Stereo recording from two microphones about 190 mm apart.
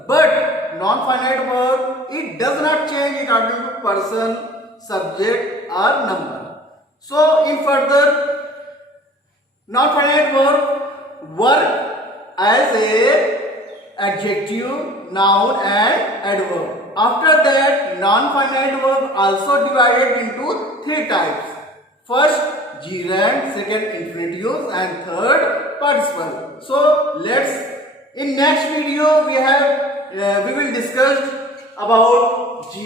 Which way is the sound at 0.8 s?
20° left (ahead or behind).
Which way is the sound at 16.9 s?
20° left (ahead or behind).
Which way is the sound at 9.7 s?
20° left (ahead or behind).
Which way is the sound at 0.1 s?
15° left (ahead or behind).